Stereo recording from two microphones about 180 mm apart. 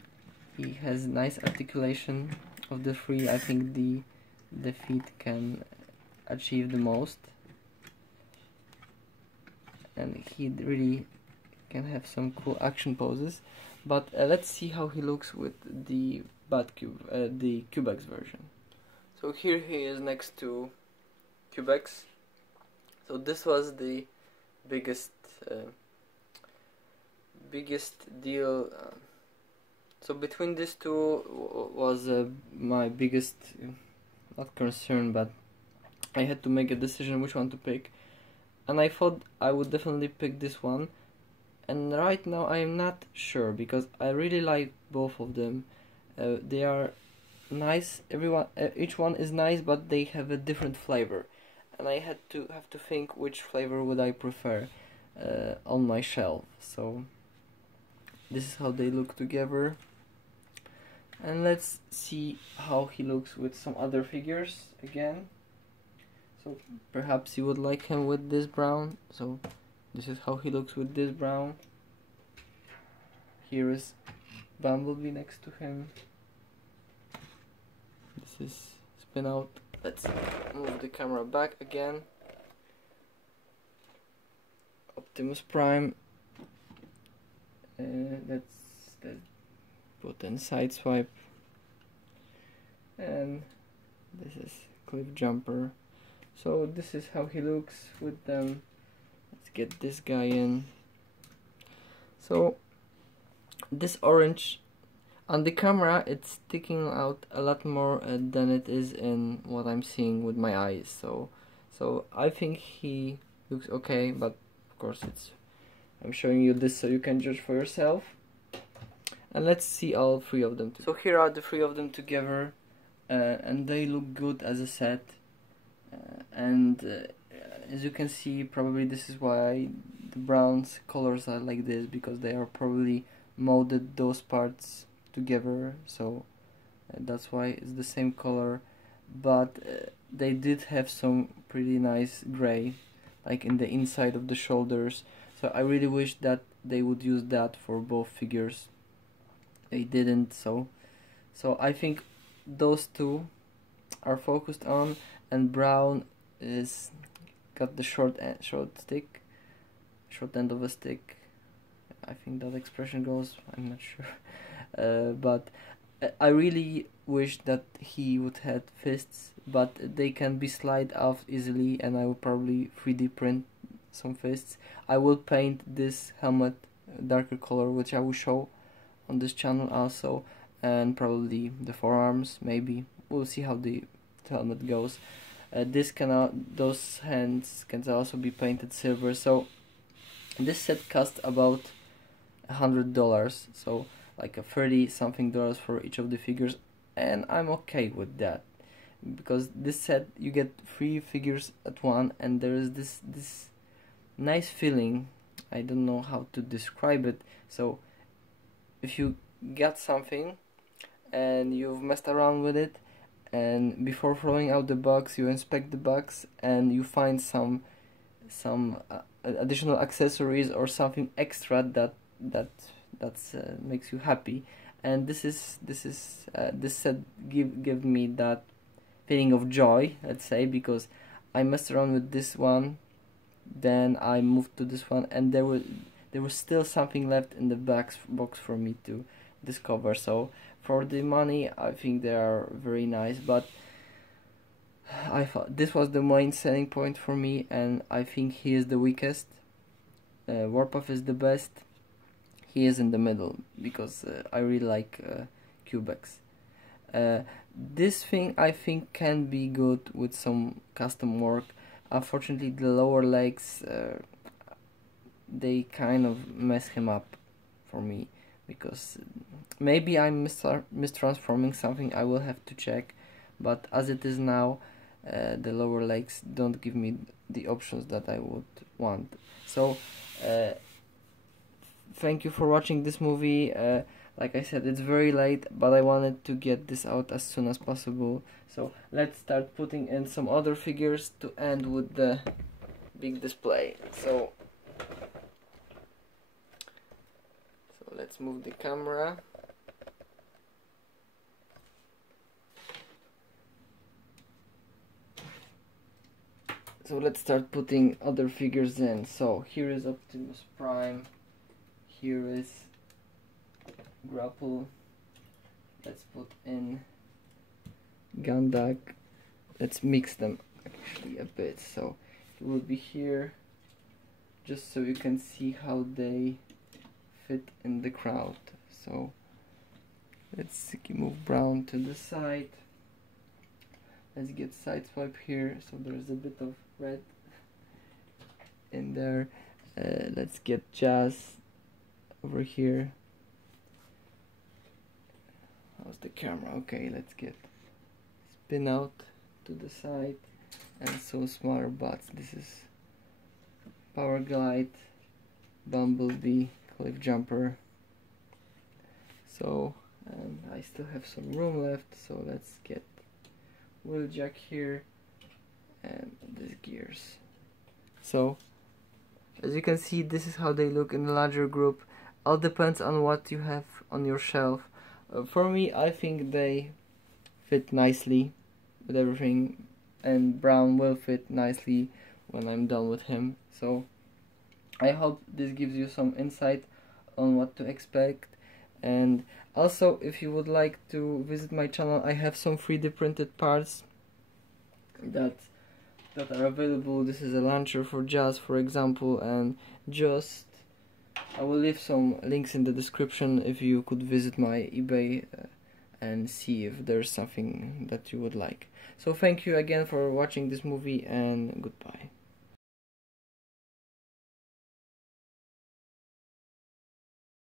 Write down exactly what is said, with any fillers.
he has nice articulation of the three. I think the the feet can achieve the most, and he really can have some cool action poses. But uh, let's see how he looks with the Batcube, uh, the Cubex version. So here he is next to Cubex. So this was the biggest uh, biggest deal. Uh, so between these two was uh, my biggest, uh, not concern, but I had to make a decision which one to pick, and I thought I would definitely pick this one. And right now I am not sure, because I really like both of them. Uh, they are nice. Everyone, uh, each one is nice, but they have a different flavor, and I had to have to think which flavor would I prefer uh, on my shelf. So this is how they look together, and let's see how he looks with some other figures again. So perhaps you would like him with this brown. So this is how he looks with this brown. Here is Bumblebee next to him. This is spin out. Let's move the camera back again. Optimus Prime. Uh, let's, let's put in Sideswipe. And this is Cliffjumper. So this is how he looks with them. Let's get this guy in. So this orange on the camera, it's sticking out a lot more uh, than it is in what I'm seeing with my eyes. So so I think he looks okay, but of course it's I'm showing you this so you can judge for yourself. And let's see all three of them. So here are the three of them together, uh, and they look good as a set. Uh, and uh, as you can see, probably this is why the brown's colors are like this, because they are probably molded those parts together, so uh, that's why it's the same color. But uh, they did have some pretty nice gray, like in the inside of the shoulders, so I really wish that they would use that for both figures. They didn't, so so I think those two are focused on, and brown is got the short end, short stick, short end of a stick. I think that expression goes, I'm not sure. Uh, but I really wish that he would have fists, but they can be slide off easily, and I will probably three D print some fists. I will paint this helmet darker color, which I will show on this channel also, and probably the forearms, maybe. We'll see how the helmet goes. Uh, this can, those hands can also be painted silver. So this set cost about a hundred dollars, so like a thirty something dollars for each of the figures, and I'm okay with that, because this set you get three figures at one, and there is this this nice feeling. I don't know how to describe it. So if you get something and you've messed around with it And before throwing out the box, you inspect the box and you find some some uh, additional accessories or something extra that that that's uh, makes you happy. And this is this is uh, this set give give me that feeling of joy, let's say, because I messed around with this one, then I moved to this one, and there was there was still something left in the box box for me to discover. So for the money, I think they are very nice, but I thought this was the main selling point for me, and I think he is the weakest. Uh, Warpath is the best. He is in the middle because uh, I really like uh, Cubex. Uh, this thing I think can be good with some custom work. Unfortunately, the lower legs uh, they kind of mess him up for me, because maybe I'm mis mistransforming something. I will have to check, but as it is now, uh, the lower legs don't give me the options that I would want. So uh, thank you for watching this movie. Uh, like I said, it's very late, but I wanted to get this out as soon as possible. So let's start putting in some other figures to end with the big display. So let's move the camera. So let's start putting other figures in. So here is Optimus Prime. Here is Grapple. Let's put in Gandak. Let's mix them actually a bit. So it will be here, just so you can see how they fit in the crowd. So let's move Brown to the side. Let's get Sideswipe here, so there's a bit of red in there. Uh, let's get Jazz over here. How's the camera? Okay, let's get Spin Out to the side, and so smaller bots. This is Power Glide, Bumblebee, Cliff Jumper. So and I still have some room left, so let's get Wheeljack here and these gears. So as you can see, this is how they look in a larger group. All depends on what you have on your shelf. Uh, for me, I think they fit nicely with everything, and Brown will fit nicely when I'm done with him. So I hope this gives you some insight on what to expect. And also, if you would like to visit my channel, I have some three D printed parts that that are available. This is a launcher for Jazz, for example, and just I will leave some links in the description if you could visit my eBay uh, and see if there's something that you would like. So thank you again for watching this movie, and goodbye.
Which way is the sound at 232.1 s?
45° left (ahead or behind).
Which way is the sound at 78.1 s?
30° left (ahead or behind).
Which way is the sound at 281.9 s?
40° left (ahead or behind).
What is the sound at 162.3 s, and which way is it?
Speech, 55° left (ahead or behind).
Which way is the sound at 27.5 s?
20° left (ahead or behind).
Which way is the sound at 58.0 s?
50° left (ahead or behind).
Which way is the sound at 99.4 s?
45° left (ahead or behind).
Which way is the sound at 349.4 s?
55° left (ahead or behind).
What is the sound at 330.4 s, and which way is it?
Speech, 50° left (ahead or behind).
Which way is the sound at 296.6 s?
30° left (ahead or behind).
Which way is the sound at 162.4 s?
50° left (ahead or behind).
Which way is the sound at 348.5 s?
40° left (ahead or behind).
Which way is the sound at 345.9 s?
30° left (ahead or behind).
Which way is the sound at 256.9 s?
55° left (ahead or behind).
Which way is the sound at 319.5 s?
45° left (ahead or behind).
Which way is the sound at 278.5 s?
55° left (ahead or behind).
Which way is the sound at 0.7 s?
60° left (ahead or behind).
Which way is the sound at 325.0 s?
55° left (ahead or behind).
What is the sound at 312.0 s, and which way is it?
Speech, 55° left (ahead or behind).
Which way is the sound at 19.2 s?
25° left (ahead or behind).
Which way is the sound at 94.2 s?
40° left (ahead or behind).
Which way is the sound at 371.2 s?
15° left (ahead or behind).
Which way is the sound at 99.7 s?
35° left (ahead or behind).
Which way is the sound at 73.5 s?
50° left (ahead or behind).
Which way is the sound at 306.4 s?
45° left (ahead or behind).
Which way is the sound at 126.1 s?
45° left (ahead or behind).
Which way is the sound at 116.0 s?
50° left (ahead or behind).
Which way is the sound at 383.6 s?
60° left (ahead or behind).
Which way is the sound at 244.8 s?
55° left (ahead or behind).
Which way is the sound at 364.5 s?
55° left (ahead or behind).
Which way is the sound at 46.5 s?
40° left (ahead or behind).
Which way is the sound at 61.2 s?
50° left (ahead or behind).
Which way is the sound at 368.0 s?
40° left (ahead or behind).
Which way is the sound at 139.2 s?
50° left (ahead or behind).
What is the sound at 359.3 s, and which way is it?
Speech, 40° left (ahead or behind).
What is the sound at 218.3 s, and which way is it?
Speech, 50° left (ahead or behind).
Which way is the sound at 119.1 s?
35° left (ahead or behind).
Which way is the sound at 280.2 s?
40° left (ahead or behind).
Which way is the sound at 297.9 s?
30° left (ahead or behind).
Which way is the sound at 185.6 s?
50° left (ahead or behind).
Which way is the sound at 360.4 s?
50° left (ahead or behind).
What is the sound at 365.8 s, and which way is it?
Speech, 60° left (ahead or behind).